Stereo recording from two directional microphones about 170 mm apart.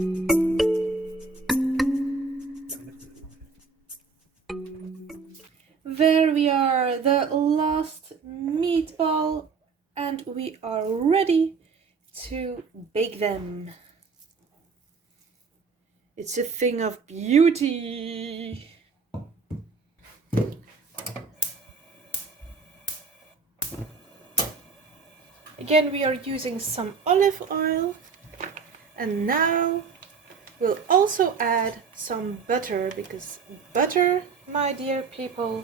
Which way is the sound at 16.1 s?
45° right (ahead or behind).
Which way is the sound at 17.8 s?
35° right (ahead or behind).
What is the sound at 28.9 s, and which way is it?
Speech, 60° right (ahead or behind).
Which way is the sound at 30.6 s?
55° right (ahead or behind).